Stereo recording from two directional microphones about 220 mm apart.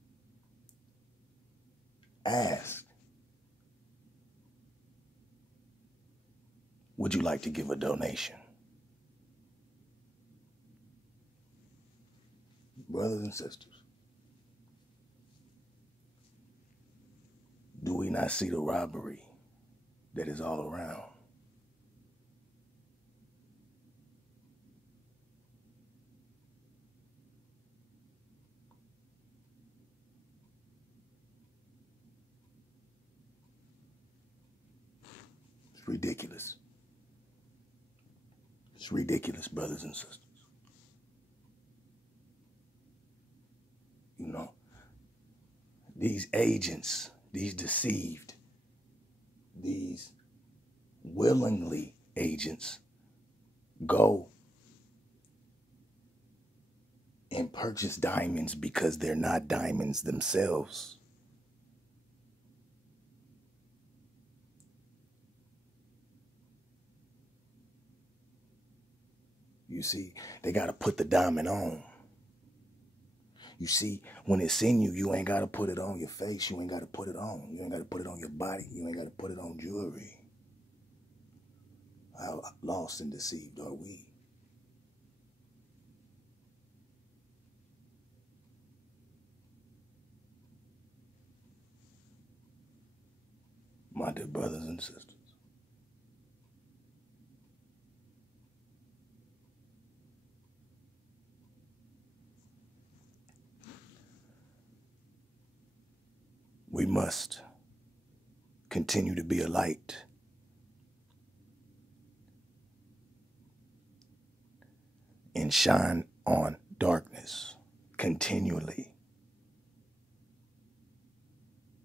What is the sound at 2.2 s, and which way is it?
Speech, 15° left (ahead or behind).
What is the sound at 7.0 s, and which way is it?
Speech, 5° left (ahead or behind).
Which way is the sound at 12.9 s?
15° left (ahead or behind).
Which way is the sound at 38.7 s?
20° left (ahead or behind).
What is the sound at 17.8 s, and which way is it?
A man's voice, 10° left (ahead or behind).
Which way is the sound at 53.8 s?
10° left (ahead or behind).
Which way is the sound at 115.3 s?
Centre (ahead or behind).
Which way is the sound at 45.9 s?
5° left (ahead or behind).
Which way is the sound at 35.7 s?
15° left (ahead or behind).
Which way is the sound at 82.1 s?
15° left (ahead or behind).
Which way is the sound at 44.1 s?
10° left (ahead or behind).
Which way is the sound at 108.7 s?
Centre (ahead or behind).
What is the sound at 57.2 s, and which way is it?
Speech, 20° left (ahead or behind).